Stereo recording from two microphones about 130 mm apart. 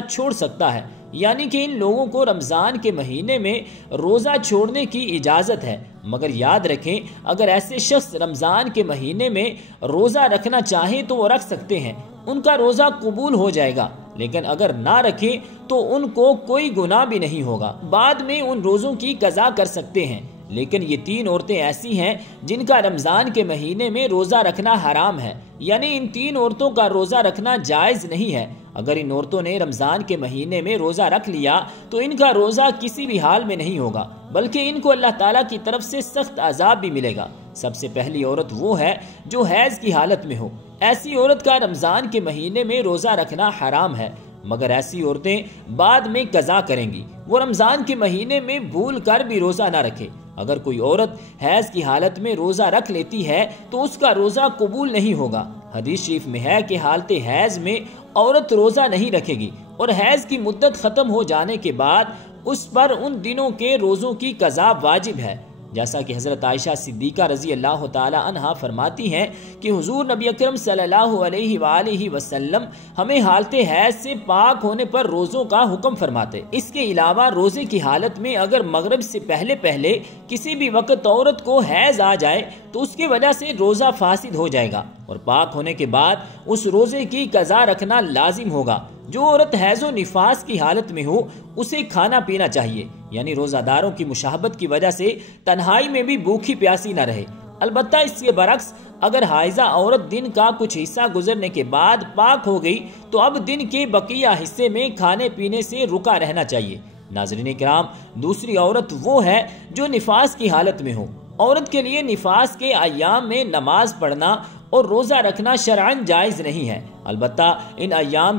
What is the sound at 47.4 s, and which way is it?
A man's voice, 60° left (ahead or behind).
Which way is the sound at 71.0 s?
60° left (ahead or behind).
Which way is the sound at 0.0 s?
60° left (ahead or behind).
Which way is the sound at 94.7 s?
65° left (ahead or behind).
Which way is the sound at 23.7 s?
55° left (ahead or behind).